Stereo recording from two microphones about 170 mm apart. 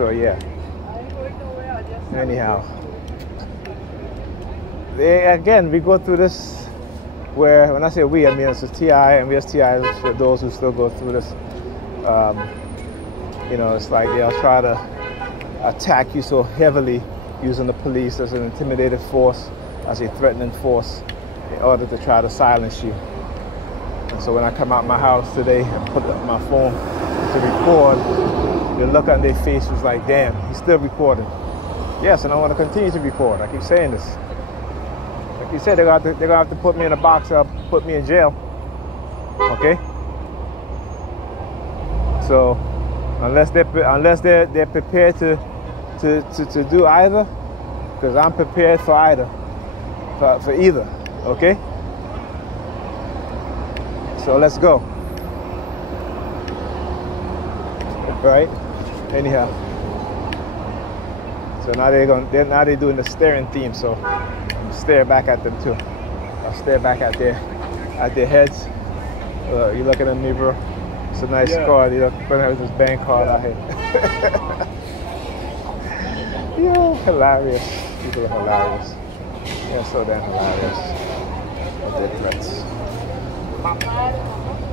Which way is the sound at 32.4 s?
55° left (ahead or behind).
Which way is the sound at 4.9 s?
50° left (ahead or behind).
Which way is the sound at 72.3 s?
35° left (ahead or behind).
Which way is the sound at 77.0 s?
45° left (ahead or behind).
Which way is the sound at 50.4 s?
50° left (ahead or behind).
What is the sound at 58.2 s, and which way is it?
Speech, 50° left (ahead or behind).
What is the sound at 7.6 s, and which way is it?
Speech, 50° left (ahead or behind).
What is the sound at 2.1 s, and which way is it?
Speech, 50° left (ahead or behind).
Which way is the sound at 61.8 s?
50° left (ahead or behind).